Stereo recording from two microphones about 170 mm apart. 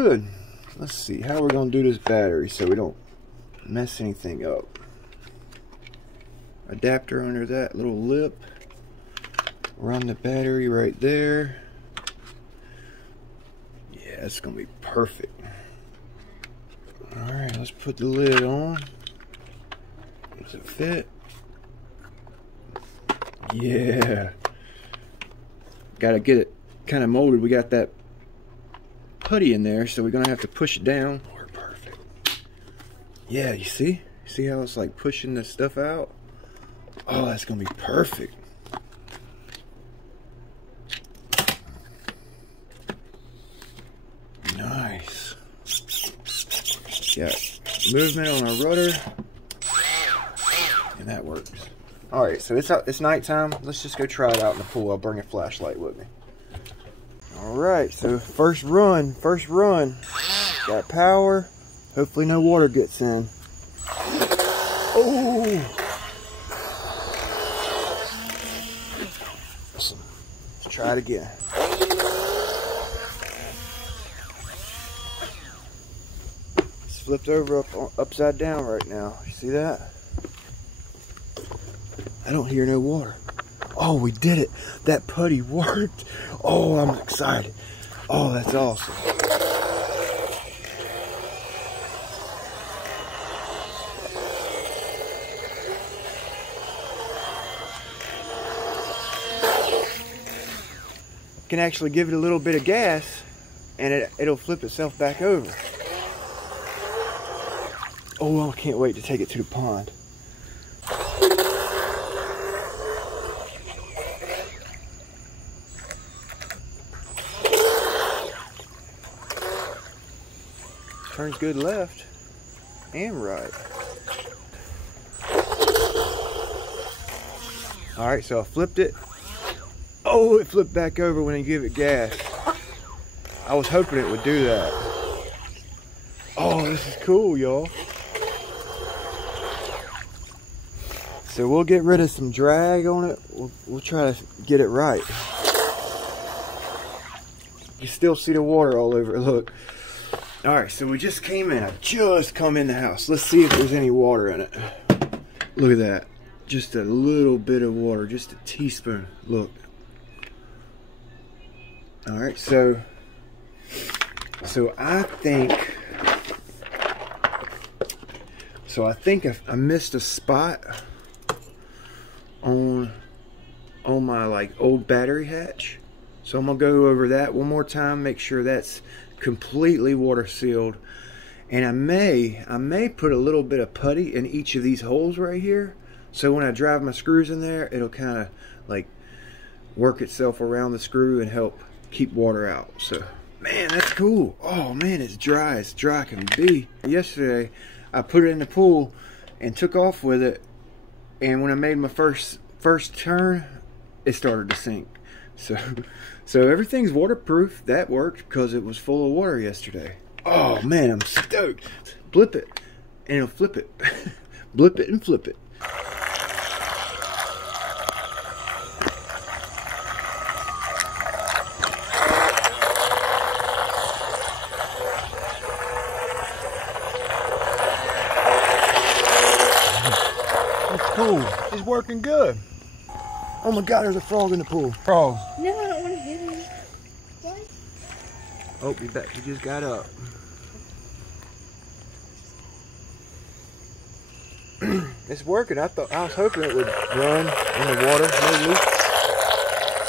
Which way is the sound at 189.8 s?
75° left (ahead or behind).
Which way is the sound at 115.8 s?
75° right (ahead or behind).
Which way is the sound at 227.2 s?
25° right (ahead or behind).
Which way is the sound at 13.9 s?
60° left (ahead or behind).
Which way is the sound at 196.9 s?
75° left (ahead or behind).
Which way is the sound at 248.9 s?
20° right (ahead or behind).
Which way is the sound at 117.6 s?
25° right (ahead or behind).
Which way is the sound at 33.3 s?
50° left (ahead or behind).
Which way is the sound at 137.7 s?
50° right (ahead or behind).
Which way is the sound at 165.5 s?
50° left (ahead or behind).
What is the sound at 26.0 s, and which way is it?
A man's voice, 60° left (ahead or behind).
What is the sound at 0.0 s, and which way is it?
Speech, 25° left (ahead or behind).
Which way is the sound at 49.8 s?
35° right (ahead or behind).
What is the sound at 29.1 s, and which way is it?
Speech, 60° left (ahead or behind).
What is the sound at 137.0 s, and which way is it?
Speech, 5° left (ahead or behind).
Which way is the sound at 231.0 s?
25° right (ahead or behind).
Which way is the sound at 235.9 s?
55° right (ahead or behind).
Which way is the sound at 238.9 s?
5° right (ahead or behind).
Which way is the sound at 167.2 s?
25° right (ahead or behind).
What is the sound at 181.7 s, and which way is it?
Speech, 70° left (ahead or behind).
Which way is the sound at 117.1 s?
50° right (ahead or behind).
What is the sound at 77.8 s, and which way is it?
Speech, 10° left (ahead or behind).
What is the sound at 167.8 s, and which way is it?
Speech, 50° left (ahead or behind).